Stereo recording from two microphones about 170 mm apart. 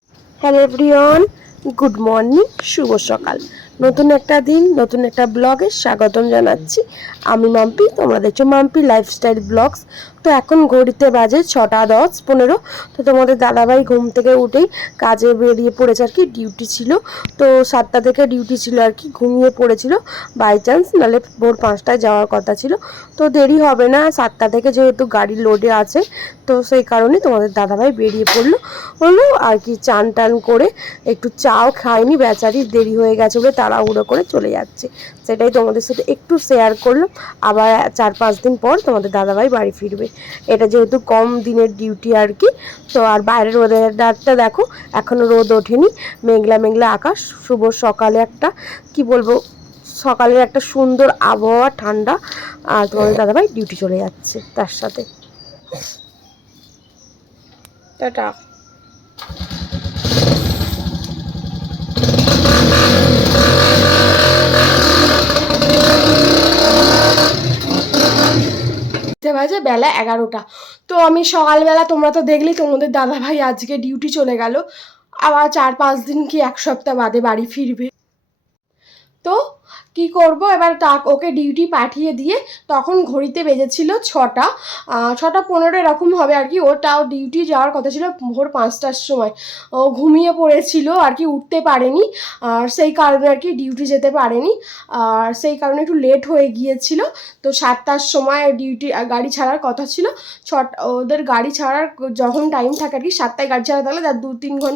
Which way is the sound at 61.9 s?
10° left (ahead or behind).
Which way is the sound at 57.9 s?
20° right (ahead or behind).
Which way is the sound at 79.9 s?
10° right (ahead or behind).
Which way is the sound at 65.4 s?
5° right (ahead or behind).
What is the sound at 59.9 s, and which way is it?
Vehicle, 5° left (ahead or behind).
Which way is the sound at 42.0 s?
10° left (ahead or behind).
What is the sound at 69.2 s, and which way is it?
Speech, centre (ahead or behind).